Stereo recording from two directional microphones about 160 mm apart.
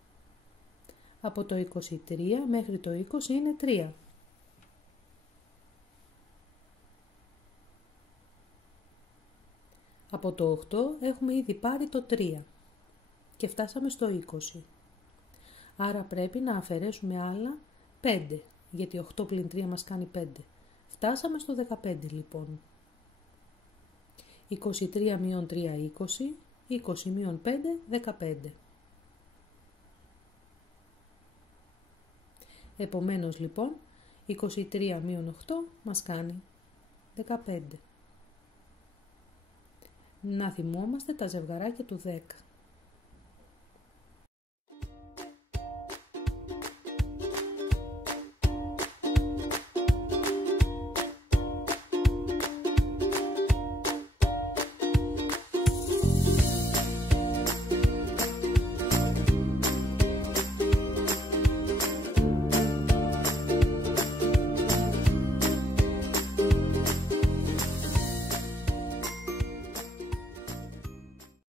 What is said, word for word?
Από το είκοσι τρία μέχρι το είκοσι είναι τρία. Από το οκτώ έχουμε ήδη πάρει το τρία και φτάσαμε στο είκοσι. Άρα πρέπει να αφαιρέσουμε άλλα πέντε, γιατί οκτώ πλην τρία μας κάνει πέντε. Φτάσαμε στο δεκαπέντε λοιπόν. είκοσι τρία μείον τρία, είκοσι, είκοσι μείον πέντε, δεκαπέντε. Επομένως λοιπόν, είκοσι τρία μείον οκτώ μας κάνει δεκαπέντε. Να θυμόμαστε τα ζευγαράκια του δέκα.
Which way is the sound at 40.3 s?
35° left (ahead or behind).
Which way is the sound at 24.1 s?
35° left (ahead or behind).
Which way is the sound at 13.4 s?
35° left (ahead or behind).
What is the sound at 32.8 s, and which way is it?
Speech, 40° left (ahead or behind).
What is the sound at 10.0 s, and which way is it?
A woman's voice, 40° left (ahead or behind).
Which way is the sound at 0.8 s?
35° left (ahead or behind).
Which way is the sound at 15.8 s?
40° left (ahead or behind).